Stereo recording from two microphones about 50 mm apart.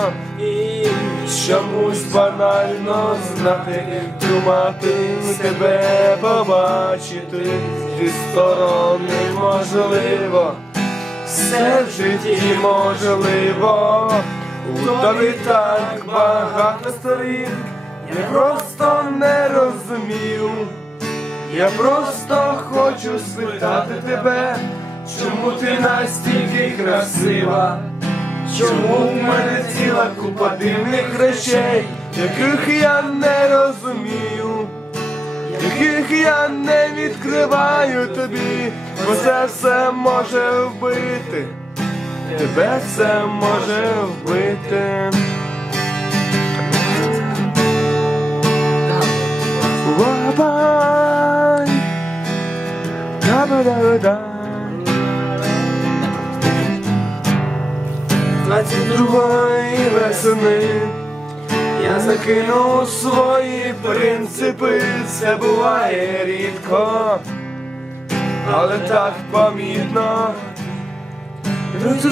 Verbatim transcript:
І чомусь банально знати, думати тебе побачити зі сторони можливо, все в житті можливо. У тобі так багато сторін, я просто не розумію. Я просто хочу спитати тебе, чому ти настільки красива? Чому в мене ціла купа дивних речей, яких я не розумію, яких я не відкриваю тобі, бо це все може вбити, тебе це може вбити. Бай, да-ба-да-да. двадцять другої весни я закинув свої принципи, це буває рідко, але так помітно.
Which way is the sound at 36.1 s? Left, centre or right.
Centre.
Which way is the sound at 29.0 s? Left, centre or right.
Left.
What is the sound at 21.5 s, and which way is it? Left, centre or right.
Speech, centre.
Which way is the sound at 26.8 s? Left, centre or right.
Left.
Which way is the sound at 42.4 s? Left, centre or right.
Centre.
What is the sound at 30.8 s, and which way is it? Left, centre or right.
Speech, centre.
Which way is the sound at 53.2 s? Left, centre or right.
Centre.